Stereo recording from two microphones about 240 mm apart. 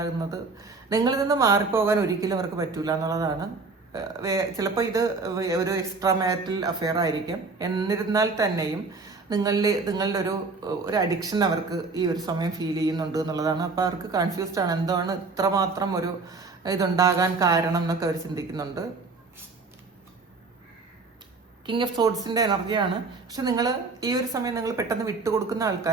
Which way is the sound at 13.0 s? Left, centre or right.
Centre.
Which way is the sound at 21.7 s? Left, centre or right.
Centre.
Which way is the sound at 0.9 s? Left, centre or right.
Centre.